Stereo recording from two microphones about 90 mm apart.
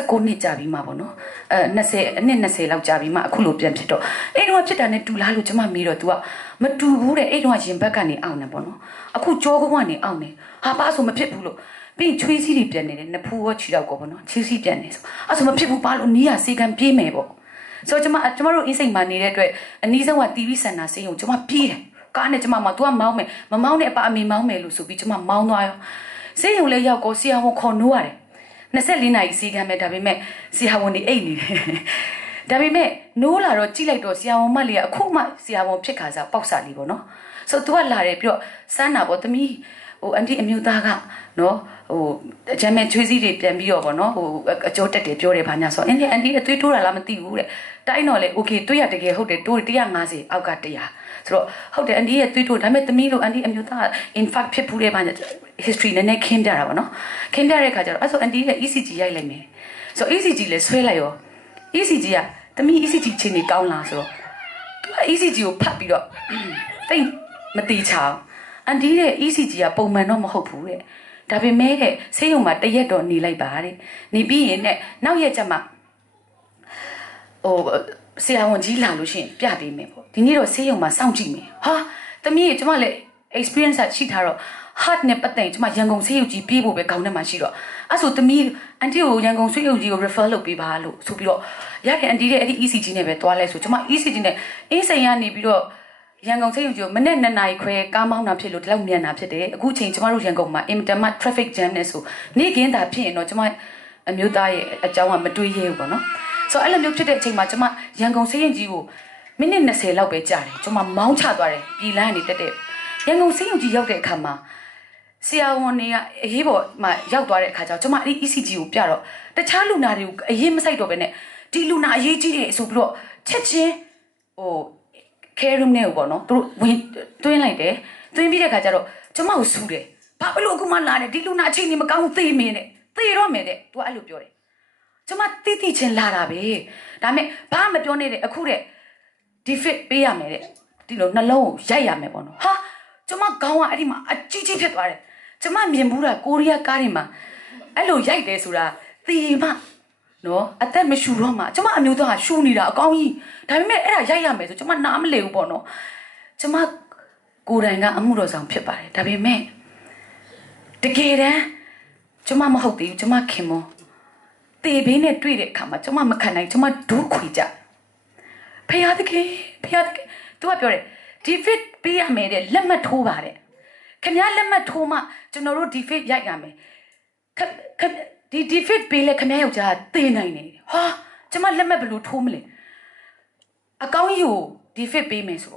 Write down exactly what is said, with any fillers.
ကိုနှစ်ကြာပြီးမှပေါ့နော်အဲ20အနှစ်20လောက်ကြာပြီးမှအခုလိုပြန်ဖြစ်တော့အဲ့တော့ဖြစ်တာနဲ့တူလားလို့ကျမမေးတော့ तू ကမတူဘူးတဲ့အဲ့တော့ရင်ဘက်ကနေအောင်နေပေါ့နော်အခုကြောကုန်းကနေအောင်နေဟာပါဆိုမဖြစ်ဘူးလို့ပြီးချွေးစည်းတွေပြန်နေတယ်နဖူးရောခြေတော့ကောပေါ့နော်ချွေးစည်းပြန်နေဆိုအဲ့ဆိုမဖြစ်ဘူးပါလို့နီးရစေကံပြေးမယ်ပေါ့ဆိုတော့ကျမကျမတို့အင်းစိတ်မှာနေတဲ့အတွက်အနည်းဆုံးကတီဗီစင်တာစေးုံကျမပြေးတယ်ကားနဲ့ကျမမှာ तू ကမောင်းမယ်မမောင်းနဲ့အပါအမေမောင်းမယ်လို့ဆိုပြီးကျမမောင်းသွားရောစေးုံလည်းရောက်ကောဆရာဝန်ခေါ်နိုးရတယ်24နာရီစီကံမဲ့ဒါပေမဲ့ဆရာဝန်တွေအိတ်နေတယ်ဒါပေမဲ့နိုးလာတော့ကြည့်လိုက်တော့ဆရာဝန်မလေးကအခုမှဆရာဝန်ဖြစ်ခါစားပေါက်စားလေးပေါ့နော်ဆိုတော့ तू ကလာတယ်ပြီးတော့စမ်းတာပေါ့သမီးဟိုအန်တီအမျိုးသားကနော်ဟိုဂျမ်းမဲချွေးစည်းတွေပြန်ပြီးတော့ပေါ့နော်ဟိုအကျော်တက်တယ်ပြောတယ်ဘာညာဆိုအင်းလေအန်တီအသွေးတိုးတာလားမသိဘူးတဲ့တိုင်းတော့လေโอเคတွေးရတကယ်ဟုတ်တယ်တိုးone fiftyအောက်ကone hundredဆိုတော့ဟုတ်တယ်အန်တီရဲ့သွေးတိုးဒါပေမဲ့သမီးလို့အန်တီအမျိုးသား in fact ဖြစ်ဘူးတဲ့ဘာညာ history နည်းနည်းခင်းပြတာပေါ့နော်ခင်းပြတဲ့အခါကျတော့အဲ့ဆိုအန်တီရဲ့ E C G ရိုက်လိုက်မယ်ဆိုတော့ E C G လည်းဆွဲလိုက်ရော E C G ကသမီး E C G ချင်းနေကောင်းလားဆိုတော့ E C G ကိုဖတ်ပြီးတော့တိတ်မတိချအောင်အန်တီရဲ့ E C G ကပုံမှန်တော့မဟုတ်ဘူးတဲ့ဒါပေမဲ့တဲ့ဆေးရုံမှာတရက်တော့နေလိုက်ပါတဲ့နေပြီးရင်နဲ့နောက်ရက်ကျမှဟိုဆရာဝန်ကြီးလာလို့ရှိရင်ပြပေးမယ်ပေါ့ဒီနေ့တော့ဆေးရုံမှာစောင့်ကြည့်မယ်ဟာသမီးကျမလည်း experience ရှိထားတော့ heart နဲ့ပတ်သက်ကျမရန်ကုန်ဆေးရုံကြီးပြေးဖို့ပဲခေါင်းထဲမှာရှိတော့အဲ့ဆိုသမီးအန်တီကိုရန်ကုန်ဆေးရုံကြီးကို refer လုပ်ပေးပါလို့ဆိုပြီးတော့ရတယ်အန်တီရဲ့အဲ့ဒီ E C G နဲ့ပဲသွားလဲဆိုကျမ E C G နဲ့အင်းစိန်ကနေပြီးတော့ရန်ကုန်ဆေးရုံကြီးကိုမနေ့နှစ်နာရီခွဲကားမောင်းတာဖြစ်လို့ဒီလောက်မြန်တာဖြစ်တယ်အခုချိန်ကျမတို့ရန်ကုန်မှာအင်တာမတ် traffic jam နဲ့ဆိုနေ့ကင်းတာဖြစ်ရင်တော့ကျမအမျိုးသားရဲ့အကြောင်းကမတွေးရဲဘူးပေါ့နော်ဆိုတော့အဲ့လိုမျိုးဖြစ်တဲ့အချိန်မှာကျမရန်ကုန်ဆေးရုံကြီးကိုမိနစ်20လောက်ပဲကြာတယ်ကျမမောင်းချသွားတယ်ပြည်လန်းကနေတက်တဲ့ရန်ကုန်ဆေးရုံကြီးရောက်တဲ့အခါမှာဆရာဝန်တွေကအရေးပေါ်မှာရောက်သွားတဲ့အခါကျတော့ကျမအဲ့ဒီ E C G ကိုပြတော့တခြားလူနာတွေကိုအရေးမဆိုင်တော့ဘဲနဲ့ဒီလူနာအရေးကြီးတယ်ဆိုပြီးတော့ချက်ချင်းဟိုcare room နဲ့ပေါ့နော်သူတို့ဝင်တွင်းလိုက်တယ်တွင်းပြီးတဲ့အခါကျတော့ကျမကိုဆူတယ်ဘာဖြစ်လို့အခုမှလာတယ်ဒီလူနာအချိန်ကြီးမကောင်းသေးမင်းနဲ့သေတော့မယ်တဲ့သူကအဲ့လိုပြောတယ်ကျမတိတိချင်းလာတာပဲဒါပေမဲ့ဘာမှမပြောနဲ့တဲ့အခုတဲ့ဒီ fit ပေးရမယ်တဲ့ဒီလိုနှလုံးကိုရိုက်ရမယ်ပေါ့နော်ဟာကျမခေါင်းကအဲ့ဒီမှာအကြီးကြီးဖြစ်သွားတယ်ကျမမြင်ဘူးတာကိုရီးယားကားတွေမှာအဲ့လိုရိုက်တယ်ဆိုတာသေမှနော်အသက်မရှူတော့မှကျမအမျိုးသားကရှူနေတာအကောင်းကြီးဒါပေမဲ့အဲ့ဒါရိုက်ရမယ်ဆိုကျမနားမလည်ဘူးပေါ့နော်ကျမကိုယ်တိုင်ကအမှုတော်ဆောင်ဖြစ်ပါတယ်ဒါပေမဲ့တကယ်တမ်းကျမမဟုတ်သေးဘူးကျမခင်မောတေဘေးနဲ့တွေ့တဲ့အခါမှာကျမမခံနိုင်ကျမဒုခွေကြဖယားတကယ်ဖယားတကယ်သူကပြောတယ်ဒီ fit ပေးရမယ်တဲ့လက်မှတ်ထိုးပါတဲ့ခင်ဗျားလက်မှတ်ထိုးမှကျွန်တော်တို့ဒီ fit ရိုက်ရမယ်ခဒီဒီ fit ပေးလဲခင်ဗျားယောက်ျားတေးနိုင်တယ်ဟာကျမလက်မှတ်ဘယ်လိုထိုးမလဲအကောင်းကြီးကိုဒီ fit ပေးမယ်ဆို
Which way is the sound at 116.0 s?
20° left (ahead or behind).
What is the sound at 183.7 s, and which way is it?
Speech, 15° left (ahead or behind).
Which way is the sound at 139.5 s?
15° left (ahead or behind).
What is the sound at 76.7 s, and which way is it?
A woman's voice, 15° left (ahead or behind).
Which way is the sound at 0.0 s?
15° left (ahead or behind).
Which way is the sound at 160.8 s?
15° left (ahead or behind).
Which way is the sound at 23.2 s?
15° left (ahead or behind).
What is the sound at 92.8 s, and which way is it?
A woman's voice, 20° left (ahead or behind).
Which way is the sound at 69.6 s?
20° left (ahead or behind).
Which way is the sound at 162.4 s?
20° left (ahead or behind).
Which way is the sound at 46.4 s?
20° left (ahead or behind).